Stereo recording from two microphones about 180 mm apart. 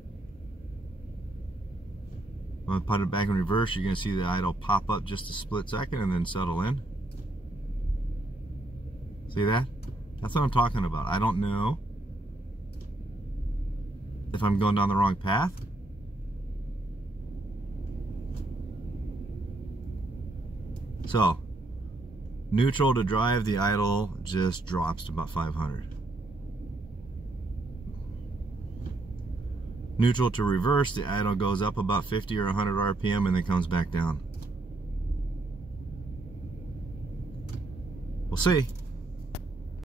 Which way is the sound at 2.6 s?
25° left (ahead or behind).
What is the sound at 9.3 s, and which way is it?
Speech, 25° left (ahead or behind).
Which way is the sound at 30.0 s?
25° left (ahead or behind).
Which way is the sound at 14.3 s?
25° left (ahead or behind).